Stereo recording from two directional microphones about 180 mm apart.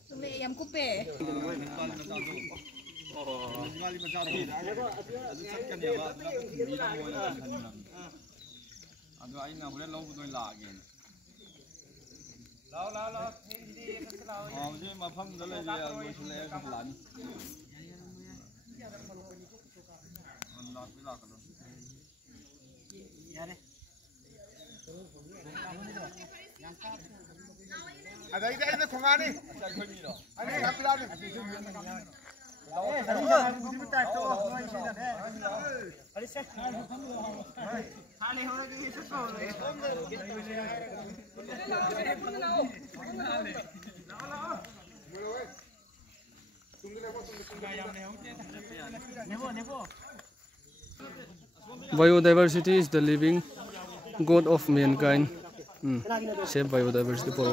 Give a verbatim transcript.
Sumi ayam kupe. Oh, kali macam tu. Ada cakap dia, ada bilang mana kan. Ada air nak boleh lalu tu lagi. Lalu lalu lalu, ini kesalahan. Oh, jadi macam tu lah dia muslim kesalahan. Allah pilih kalau. Ya deh. Ada ini ada kongan ni. Ada yang pilih ni. Eh, hari ni hari ni kita tu, semua isi dah. Hari set. Hari orang ni sesuatu. Biodiversity is the living god of mankind. Hmm. Save biodiversity for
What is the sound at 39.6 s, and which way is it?
A man's voice, 50° left (ahead or behind).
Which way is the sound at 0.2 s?
70° left (ahead or behind).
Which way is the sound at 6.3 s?
65° right (ahead or behind).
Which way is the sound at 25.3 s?
55° right (ahead or behind).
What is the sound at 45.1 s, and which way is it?
A man's voice, 60° left (ahead or behind).